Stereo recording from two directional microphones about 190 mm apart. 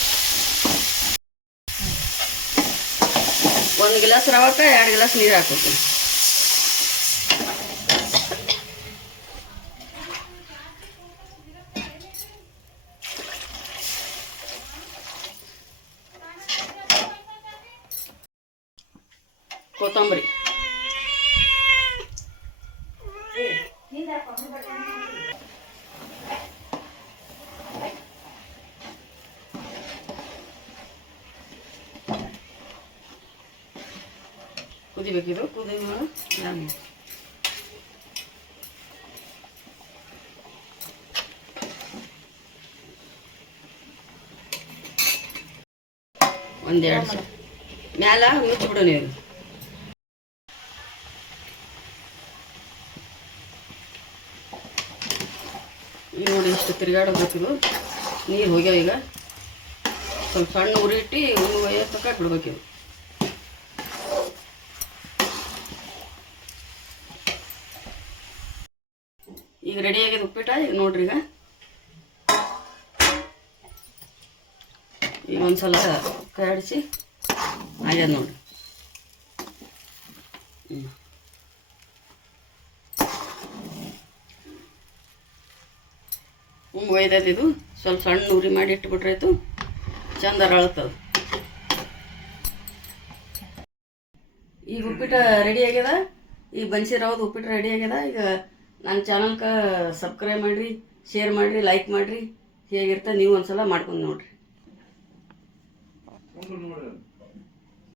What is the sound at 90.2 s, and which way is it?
Speech, 65° left (ahead or behind).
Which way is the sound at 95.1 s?
20° left (ahead or behind).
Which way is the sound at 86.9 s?
70° left (ahead or behind).